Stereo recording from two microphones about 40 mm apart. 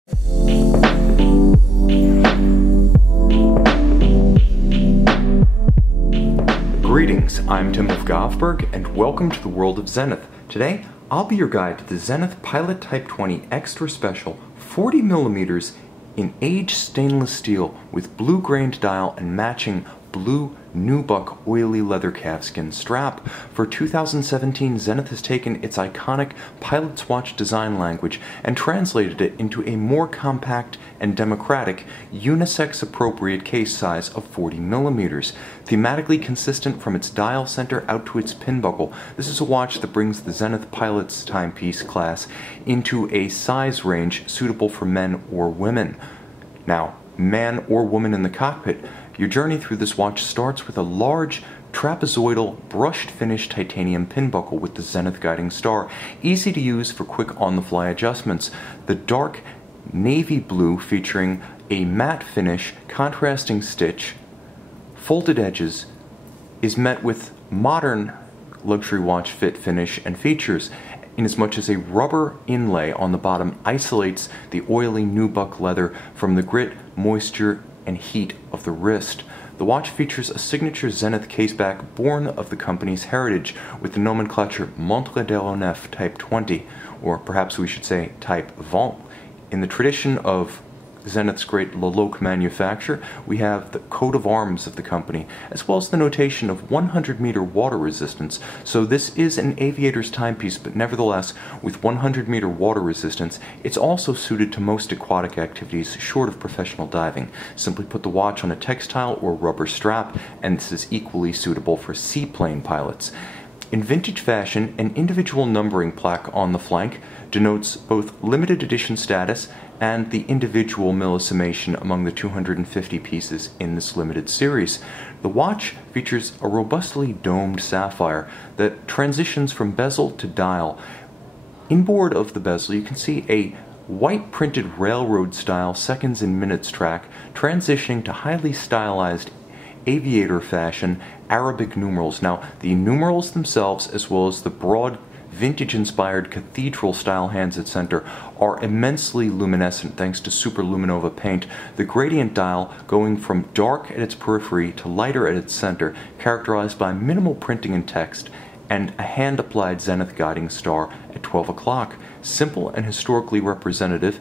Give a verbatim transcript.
Greetings, I'm Tim Lefgofberg, and welcome to the world of Zenith. Today, I'll be your guide to the Zenith Pilot Type twenty Extra Special forty millimeters in aged stainless steel with blue grained dial and matching blue nubuck oily leather calfskin strap. For two thousand seventeen, Zenith has taken its iconic pilot's watch design language and translated it into a more compact and democratic, unisex appropriate case size of forty millimeters. Thematically consistent from its dial center out to its pin buckle, this is a watch that brings the Zenith Pilot's timepiece class into a size range suitable for men or women. Now, man or woman in the cockpit, your journey through this watch starts with a large, trapezoidal, brushed finish titanium pin buckle with the Zenith guiding star, easy to use for quick on-the-fly adjustments. The dark navy blue featuring a matte finish, contrasting stitch, folded edges, is met with modern luxury watch fit finish and features, inasmuch as a rubber inlay on the bottom isolates the oily nubuck leather from the grit, moisture, and heat of the wrist. The watch features a signature Zenith caseback born of the company's heritage with the nomenclature Montre d'Aéronef Type twenty, or perhaps we should say Type vingt. In the tradition of Zenith's great Leloc manufacture, we have the coat of arms of the company, as well as the notation of one hundred meter water resistance. So this is an aviator's timepiece, but nevertheless, with one hundred meter water resistance, it's also suited to most aquatic activities short of professional diving. Simply put the watch on a textile or rubber strap, and this is equally suitable for seaplane pilots. In vintage fashion, an individual numbering plaque on the flank denotes both limited edition status and the individual millissummation among the two hundred fifty pieces in this limited series. The watch features a robustly domed sapphire that transitions from bezel to dial. Inboard of the bezel you can see a white printed railroad style seconds and minutes track transitioning to highly stylized aviator fashion Arabic numerals. Now, the numerals themselves, as well as the broad vintage-inspired cathedral-style hands at center, are immensely luminescent thanks to Superluminova paint. The gradient dial going from dark at its periphery to lighter at its center, characterized by minimal printing and text, and a hand-applied Zenith guiding star at twelve o'clock. Simple and historically representative,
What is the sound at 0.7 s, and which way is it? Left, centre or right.
Music, centre.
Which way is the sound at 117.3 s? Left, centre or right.
Left.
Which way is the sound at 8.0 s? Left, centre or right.
Left.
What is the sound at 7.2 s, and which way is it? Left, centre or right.
Music, left.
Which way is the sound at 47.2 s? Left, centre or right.
Left.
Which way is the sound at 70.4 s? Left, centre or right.
Left.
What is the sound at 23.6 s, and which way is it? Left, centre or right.
Speech, left.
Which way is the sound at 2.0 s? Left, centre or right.
Centre.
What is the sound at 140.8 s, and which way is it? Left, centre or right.
Speech, left.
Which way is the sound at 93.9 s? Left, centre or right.
Left.